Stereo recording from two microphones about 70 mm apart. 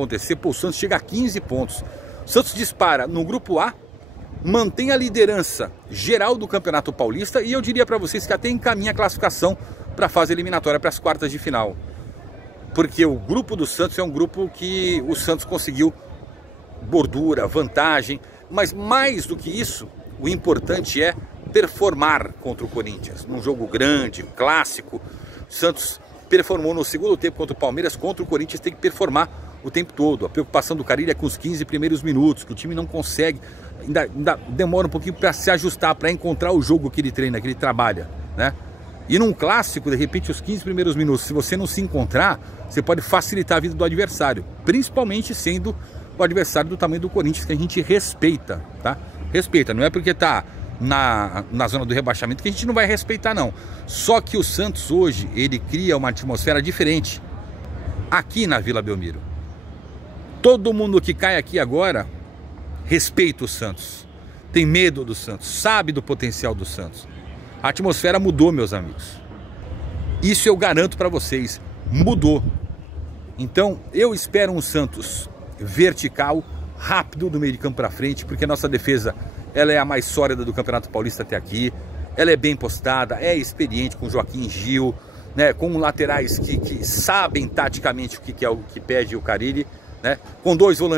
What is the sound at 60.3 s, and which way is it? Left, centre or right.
A man's voice, left.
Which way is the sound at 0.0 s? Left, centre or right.
Left.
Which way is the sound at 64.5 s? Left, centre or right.
Left.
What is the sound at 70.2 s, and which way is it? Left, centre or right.
Speech, left.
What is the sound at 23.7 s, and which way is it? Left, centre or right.
A man's voice, left.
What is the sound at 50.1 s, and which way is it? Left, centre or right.
A man's voice, left.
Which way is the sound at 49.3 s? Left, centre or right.
Left.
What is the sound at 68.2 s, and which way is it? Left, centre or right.
Speech, left.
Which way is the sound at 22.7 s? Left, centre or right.
Left.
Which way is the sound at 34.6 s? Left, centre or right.
Left.